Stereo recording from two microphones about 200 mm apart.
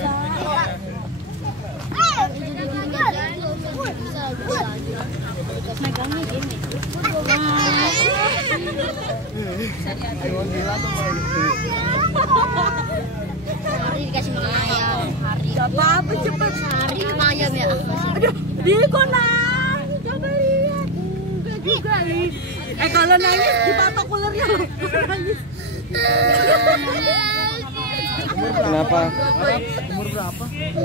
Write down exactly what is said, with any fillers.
Megangnya gini. Hari dikasih ayam. Hari. Coba apa cepet? Hari sama ayam ya. Aduh, dia kok nang? Coba lihat. Enggak juga nih. Eh kalau nangis dipatok ulernya. Nangis. Kenapa? Umur berapa?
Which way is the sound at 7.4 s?
25° right (ahead or behind).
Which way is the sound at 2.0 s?
Centre (ahead or behind).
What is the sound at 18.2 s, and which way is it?
Speech, 55° right (ahead or behind).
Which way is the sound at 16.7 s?
35° right (ahead or behind).